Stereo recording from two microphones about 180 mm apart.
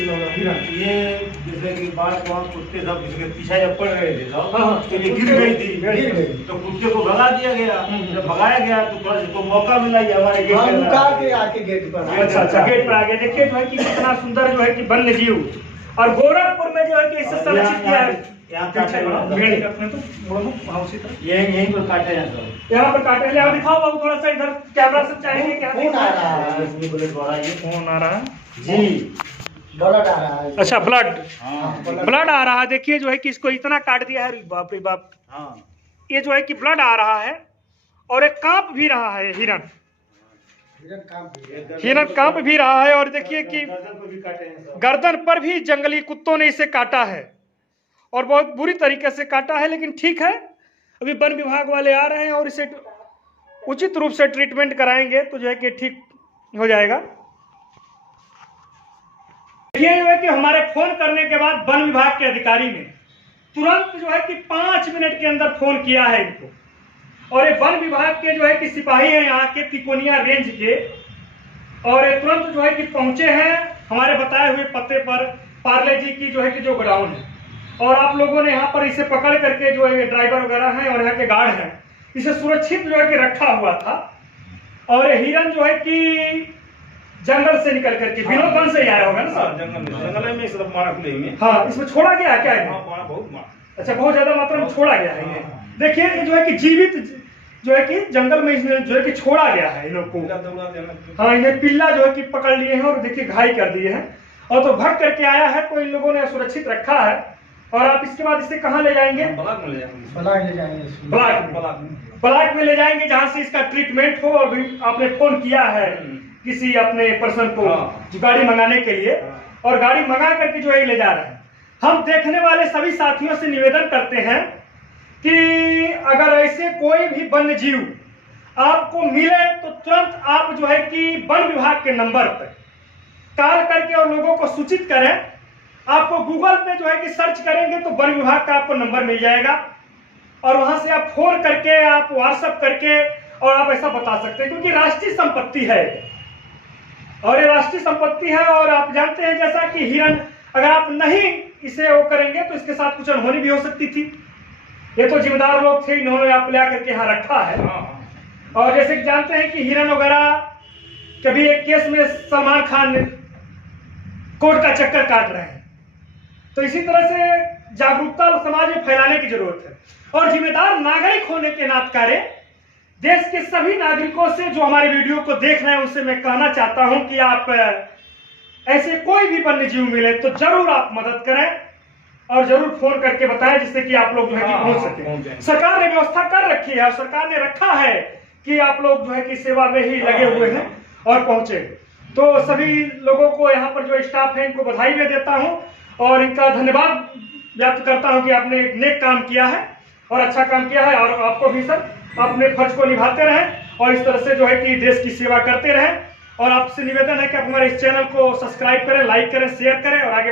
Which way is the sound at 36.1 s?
10° left (ahead or behind).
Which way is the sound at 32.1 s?
5° right (ahead or behind).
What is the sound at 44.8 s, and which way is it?
Speech, centre (ahead or behind).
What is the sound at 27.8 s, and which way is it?
Speech, 50° left (ahead or behind).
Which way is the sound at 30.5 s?
Centre (ahead or behind).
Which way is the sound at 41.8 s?
Centre (ahead or behind).